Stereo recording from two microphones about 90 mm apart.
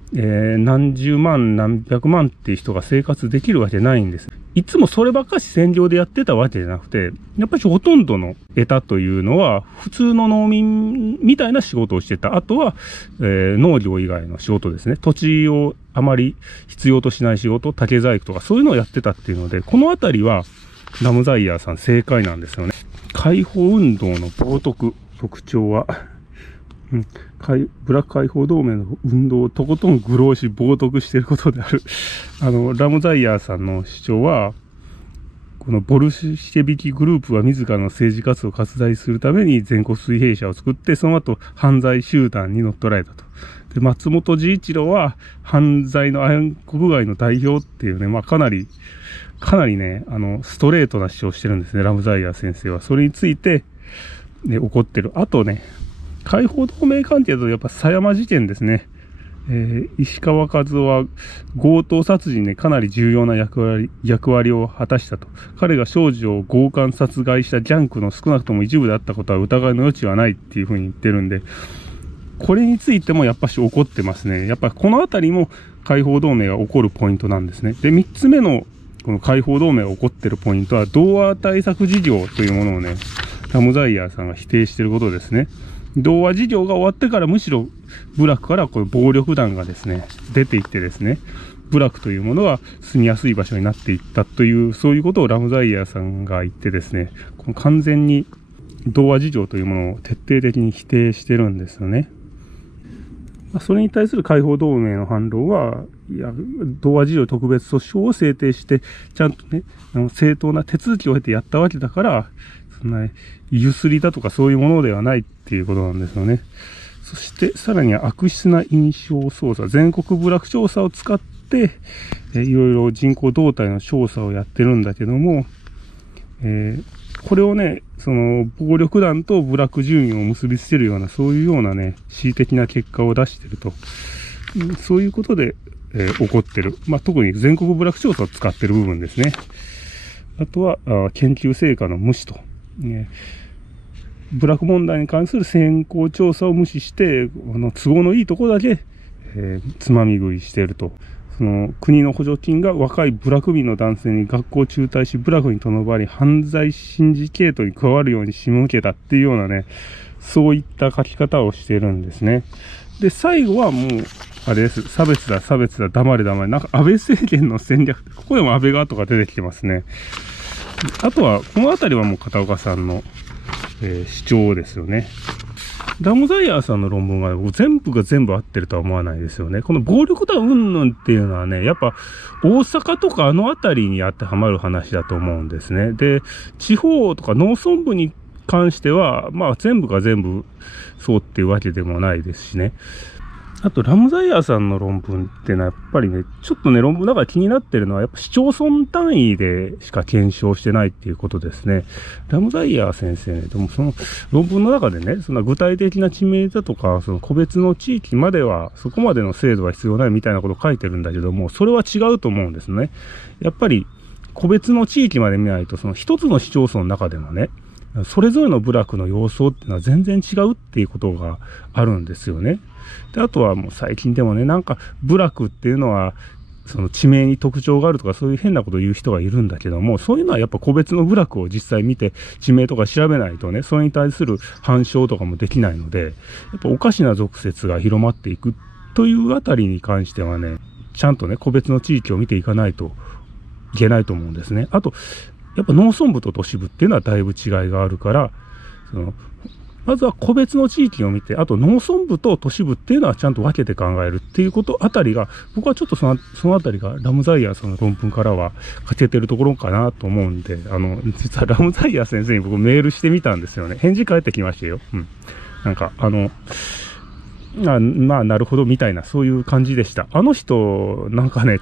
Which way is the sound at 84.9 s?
15° left (ahead or behind).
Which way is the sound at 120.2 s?
25° left (ahead or behind).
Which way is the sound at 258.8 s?
20° left (ahead or behind).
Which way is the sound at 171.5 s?
35° left (ahead or behind).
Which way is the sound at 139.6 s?
25° left (ahead or behind).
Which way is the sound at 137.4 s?
30° left (ahead or behind).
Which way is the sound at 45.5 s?
30° left (ahead or behind).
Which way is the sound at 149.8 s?
25° left (ahead or behind).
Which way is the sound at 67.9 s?
25° left (ahead or behind).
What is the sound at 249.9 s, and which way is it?
Speech, 20° left (ahead or behind).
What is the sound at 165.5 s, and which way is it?
Speech, 25° left (ahead or behind).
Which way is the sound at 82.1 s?
5° left (ahead or behind).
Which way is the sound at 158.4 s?
25° left (ahead or behind).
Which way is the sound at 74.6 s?
20° left (ahead or behind).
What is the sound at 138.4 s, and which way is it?
Speech, 40° left (ahead or behind).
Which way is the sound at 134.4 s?
5° left (ahead or behind).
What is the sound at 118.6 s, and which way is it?
Speech, 15° left (ahead or behind).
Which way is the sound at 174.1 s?
20° left (ahead or behind).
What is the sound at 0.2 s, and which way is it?
Speech, 35° left (ahead or behind).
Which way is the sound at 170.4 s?
20° left (ahead or behind).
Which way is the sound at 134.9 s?
45° left (ahead or behind).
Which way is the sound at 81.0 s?
25° left (ahead or behind).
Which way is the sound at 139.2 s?
5° left (ahead or behind).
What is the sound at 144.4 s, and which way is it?
Speech, 25° left (ahead or behind).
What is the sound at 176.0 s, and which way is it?
Speech, 30° left (ahead or behind).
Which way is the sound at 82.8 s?
10° left (ahead or behind).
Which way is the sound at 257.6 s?
10° left (ahead or behind).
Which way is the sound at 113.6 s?
25° left (ahead or behind).